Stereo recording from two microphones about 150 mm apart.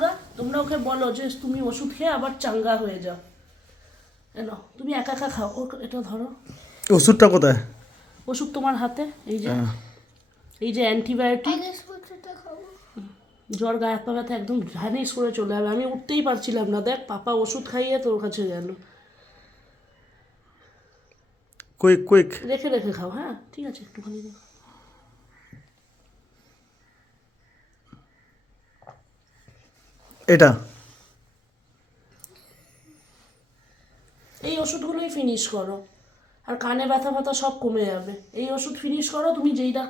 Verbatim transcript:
তোমরা ওকে বলো যে তুমি ওষুধ খেয়ে আবার চাঙ্গা হয়ে যাও। এনো তুমি একা একা খাও। ও এটা ধরো। ওষুধটা কোথায়? ওষুধ তোমার হাতে। এই যে এই যে অ্যান্টিবায়োটিক। জ্বর গায়ে হাত পা ব্যথা একদম ভ্যানিশ করে চলে যাবে। আমি উঠতেই পারছিলাম না, দেখ পাপা ওষুধ খাইয়ে তোর কাছে গেল। কুইক কুইক রেখে রেখে খাও। হ্যাঁ ঠিক আছে, একটুখানি দাও। এটা এই ওষুধগুলোই ফিনিশ করো, আর কানে ব্যথা ব্যথা সব কমে যাবে। এই ওষুধ ফিনিশ করো। তুমি যেই ডাক্তার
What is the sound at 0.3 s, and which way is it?
Speech, 35° right (ahead or behind).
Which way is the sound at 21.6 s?
15° left (ahead or behind).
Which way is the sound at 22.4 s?
25° right (ahead or behind).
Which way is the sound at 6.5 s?
20° left (ahead or behind).